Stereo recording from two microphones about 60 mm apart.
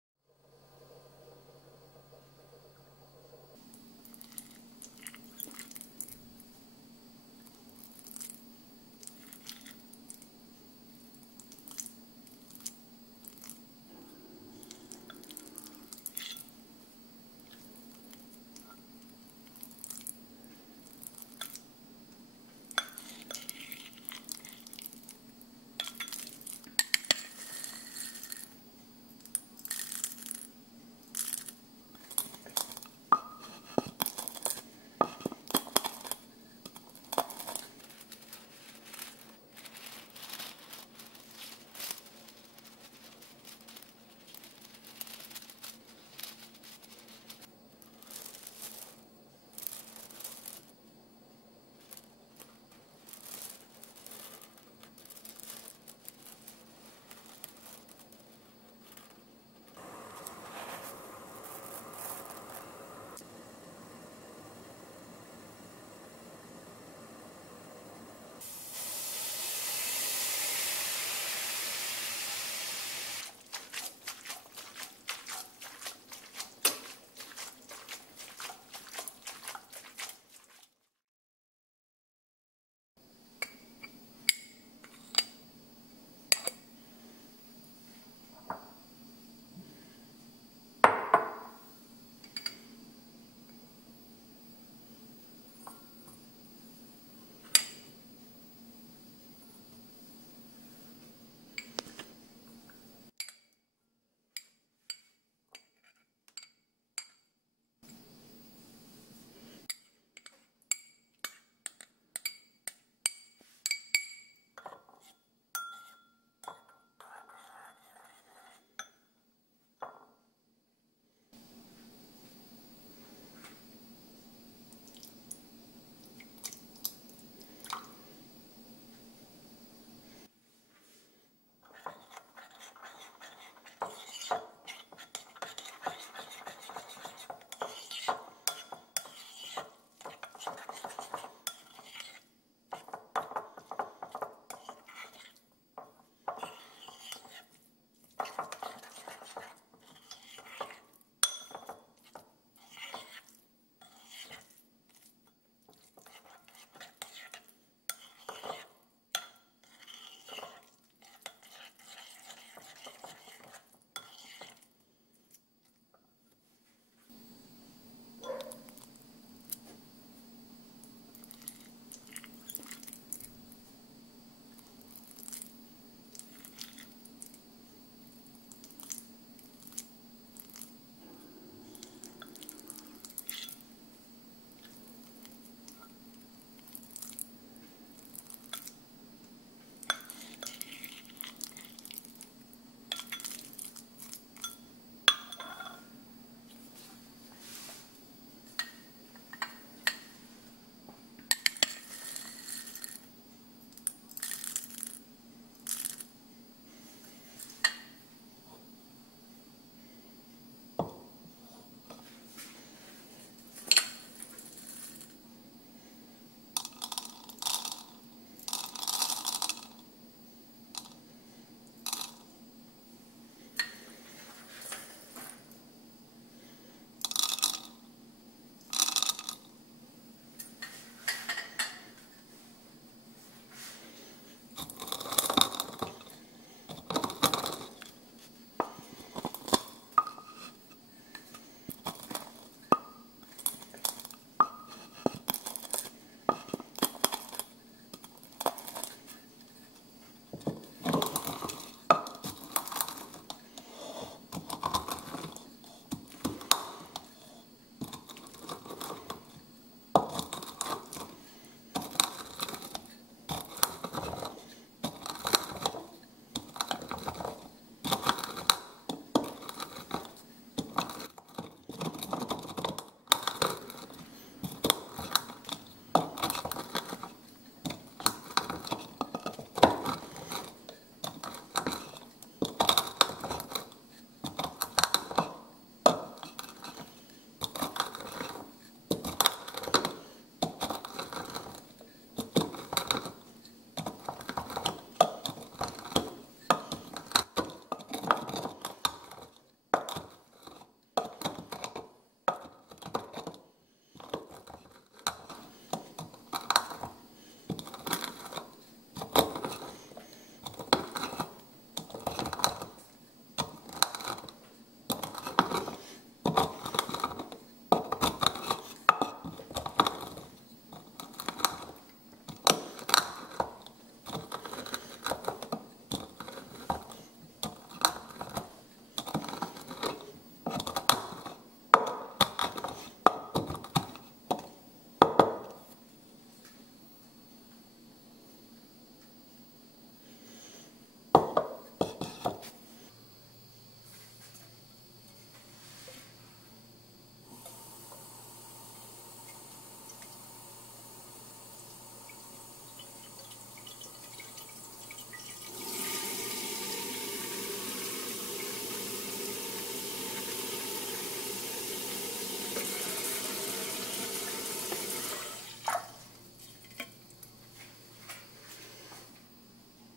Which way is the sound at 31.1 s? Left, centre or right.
Centre.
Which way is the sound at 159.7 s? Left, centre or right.
Centre.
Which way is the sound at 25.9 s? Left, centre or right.
Centre.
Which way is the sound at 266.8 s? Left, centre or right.
Centre.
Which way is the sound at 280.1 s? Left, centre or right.
Right.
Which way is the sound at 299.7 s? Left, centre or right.
Centre.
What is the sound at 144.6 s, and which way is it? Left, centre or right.
Cutlery, centre.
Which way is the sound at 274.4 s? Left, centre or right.
Centre.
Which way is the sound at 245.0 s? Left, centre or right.
Right.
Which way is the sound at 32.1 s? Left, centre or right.
Right.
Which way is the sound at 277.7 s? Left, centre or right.
Centre.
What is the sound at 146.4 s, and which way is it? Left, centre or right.
Stir, centre.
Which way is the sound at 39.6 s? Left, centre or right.
Centre.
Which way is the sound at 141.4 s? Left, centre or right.
Centre.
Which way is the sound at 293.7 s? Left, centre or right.
Right.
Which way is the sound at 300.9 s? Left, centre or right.
Centre.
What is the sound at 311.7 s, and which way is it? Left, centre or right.
Typing, right.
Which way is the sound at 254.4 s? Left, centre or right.
Centre.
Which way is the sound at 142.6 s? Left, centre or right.
Centre.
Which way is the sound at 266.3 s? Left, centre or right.
Centre.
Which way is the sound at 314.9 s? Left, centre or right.
Right.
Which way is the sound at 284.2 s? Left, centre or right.
Centre.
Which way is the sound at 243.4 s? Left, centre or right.
Right.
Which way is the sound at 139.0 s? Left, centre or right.
Centre.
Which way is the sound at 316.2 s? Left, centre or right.
Left.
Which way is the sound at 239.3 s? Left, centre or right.
Right.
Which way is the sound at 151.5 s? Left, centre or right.
Centre.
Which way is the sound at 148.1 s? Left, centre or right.
Centre.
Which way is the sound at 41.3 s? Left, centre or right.
Centre.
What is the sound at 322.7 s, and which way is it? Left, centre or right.
Scissors, centre.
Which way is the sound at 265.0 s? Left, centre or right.
Centre.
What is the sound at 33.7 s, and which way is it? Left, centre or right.
Tearing, right.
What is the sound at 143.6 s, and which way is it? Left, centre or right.
Mechanisms, centre.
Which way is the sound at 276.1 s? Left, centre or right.
Centre.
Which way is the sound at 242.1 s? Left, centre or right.
Right.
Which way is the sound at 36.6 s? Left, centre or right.
Right.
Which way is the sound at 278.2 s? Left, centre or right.
Centre.